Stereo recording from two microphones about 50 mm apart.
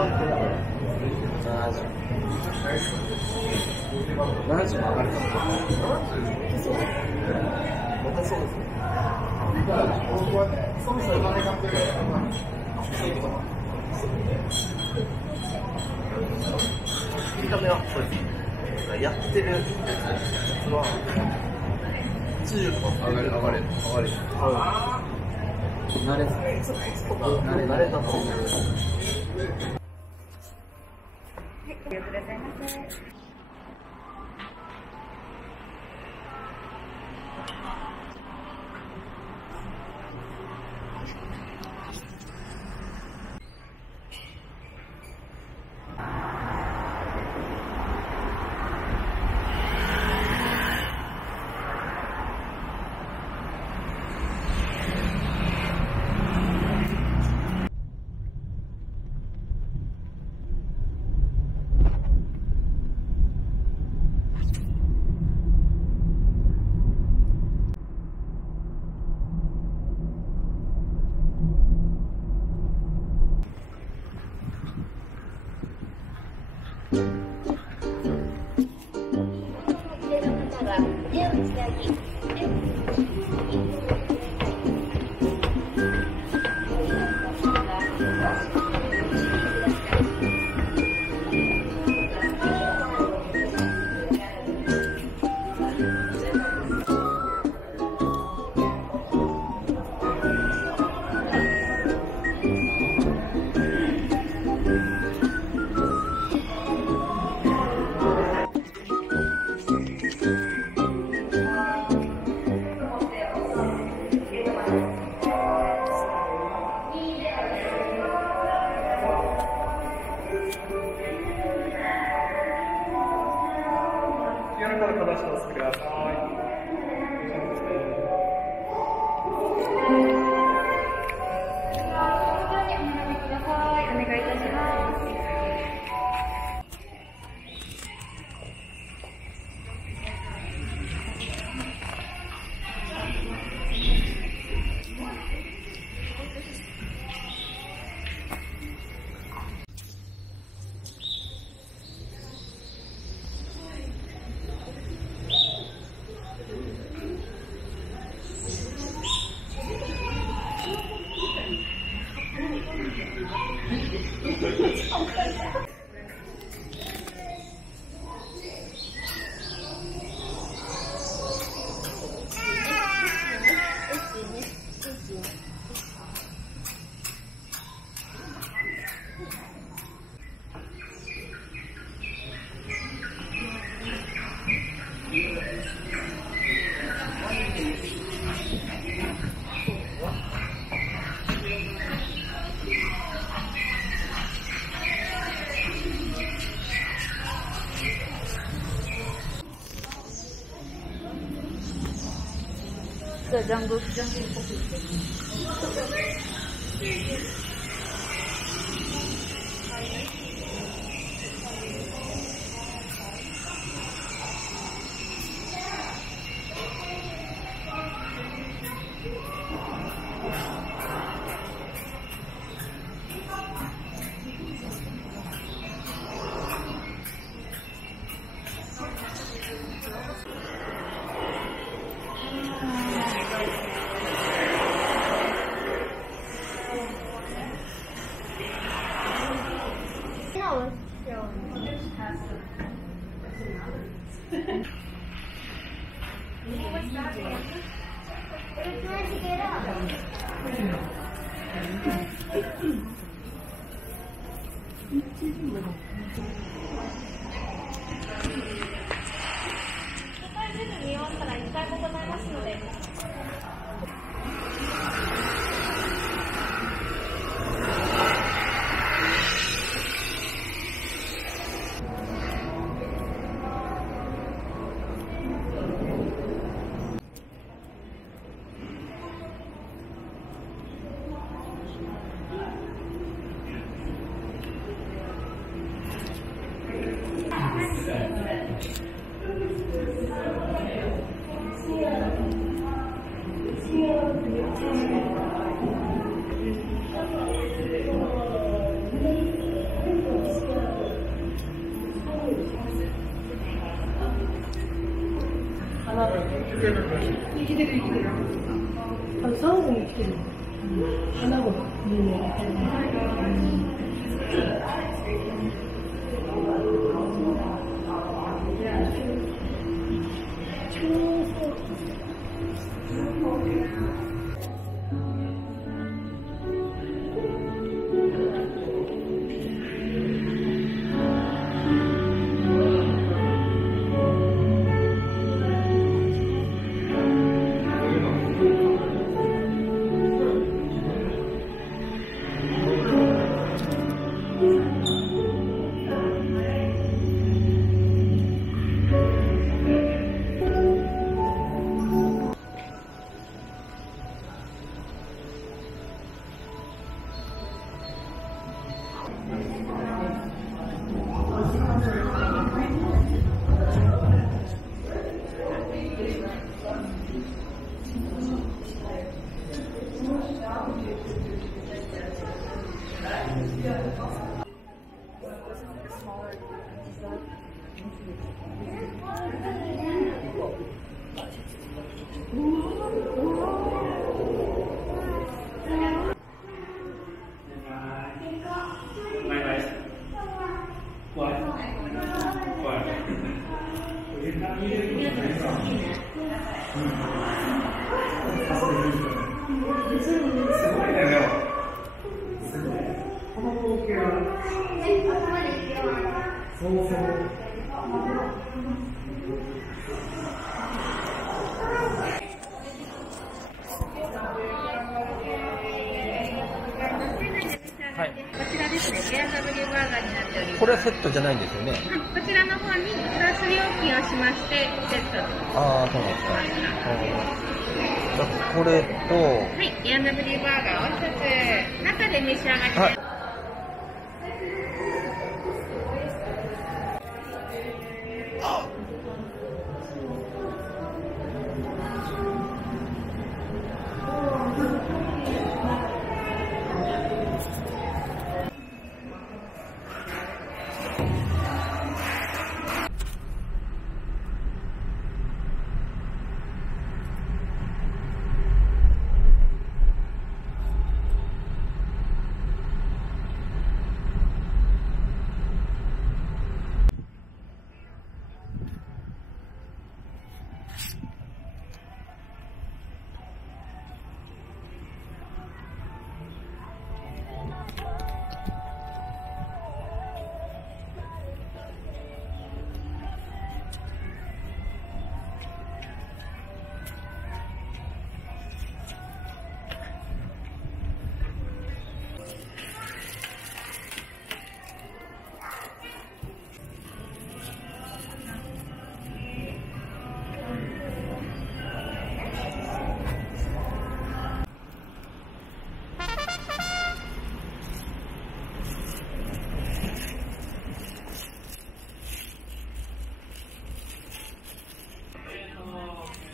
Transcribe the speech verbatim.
見た目はそうです。やってるやつは治癒とか上がれ上がれ上がれ。慣れ慣れ慣れたと思う。ありがとうございます。じゃあジャングルジャングルっぽくしてる。 生きてる生きてる。あ、サンゴも生きてる。花もみんな生きてる。はい、こちらですね、エアダブリューバーガーになっております。これはセットじゃないんですよね。こちらの方にプラス料金をしましてセットです。ああ、そうなんですか。これと、はい、エアダブリューバーガーを一つ中で召し上がって、はい。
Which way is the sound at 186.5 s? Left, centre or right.
Centre.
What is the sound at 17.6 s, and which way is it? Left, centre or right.
Speech, left.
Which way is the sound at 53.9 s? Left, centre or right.
Left.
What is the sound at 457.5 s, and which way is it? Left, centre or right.
Vehicle, centre.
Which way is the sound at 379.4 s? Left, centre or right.
Left.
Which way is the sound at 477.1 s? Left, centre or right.
Right.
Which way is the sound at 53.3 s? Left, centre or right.
Centre.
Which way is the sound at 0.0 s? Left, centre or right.
Left.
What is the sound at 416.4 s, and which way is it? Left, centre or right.
Chatter, centre.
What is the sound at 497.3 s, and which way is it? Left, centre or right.
Vehicle, centre.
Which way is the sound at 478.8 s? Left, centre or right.
Right.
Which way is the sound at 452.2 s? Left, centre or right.
Centre.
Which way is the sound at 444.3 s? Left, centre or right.
Left.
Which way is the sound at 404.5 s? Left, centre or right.
Left.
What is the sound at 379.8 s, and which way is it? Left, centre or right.
Chatter, centre.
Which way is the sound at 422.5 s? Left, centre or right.
Centre.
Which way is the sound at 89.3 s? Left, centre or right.
Centre.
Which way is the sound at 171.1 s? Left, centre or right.
Centre.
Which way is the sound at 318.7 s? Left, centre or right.
Left.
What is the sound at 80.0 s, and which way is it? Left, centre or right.
Music, centre.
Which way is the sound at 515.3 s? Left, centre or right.
Centre.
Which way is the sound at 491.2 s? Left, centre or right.
Left.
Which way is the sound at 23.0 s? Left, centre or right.
Left.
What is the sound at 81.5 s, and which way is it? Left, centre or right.
Music, right.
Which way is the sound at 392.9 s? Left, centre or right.
Left.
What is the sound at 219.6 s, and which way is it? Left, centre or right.
Music, right.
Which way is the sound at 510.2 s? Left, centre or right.
Right.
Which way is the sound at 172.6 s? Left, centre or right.
Centre.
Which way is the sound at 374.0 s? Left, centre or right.
Centre.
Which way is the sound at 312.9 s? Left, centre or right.
Left.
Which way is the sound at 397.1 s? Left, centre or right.
Left.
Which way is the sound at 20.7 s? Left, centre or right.
Left.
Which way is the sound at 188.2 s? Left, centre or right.
Centre.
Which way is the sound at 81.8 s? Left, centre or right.
Centre.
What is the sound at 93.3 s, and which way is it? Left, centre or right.
Cash register, centre.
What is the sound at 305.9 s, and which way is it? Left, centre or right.
A man's voice, right.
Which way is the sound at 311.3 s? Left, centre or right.
Left.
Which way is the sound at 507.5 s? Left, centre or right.
Right.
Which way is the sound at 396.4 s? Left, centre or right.
Left.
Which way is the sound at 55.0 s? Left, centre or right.
Centre.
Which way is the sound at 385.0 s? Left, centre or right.
Centre.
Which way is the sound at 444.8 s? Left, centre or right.
Centre.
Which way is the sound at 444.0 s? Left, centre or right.
Centre.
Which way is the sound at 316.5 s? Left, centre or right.
Left.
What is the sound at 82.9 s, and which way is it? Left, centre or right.
Music, right.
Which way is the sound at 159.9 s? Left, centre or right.
Centre.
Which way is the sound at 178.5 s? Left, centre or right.
Centre.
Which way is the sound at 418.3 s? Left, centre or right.
Centre.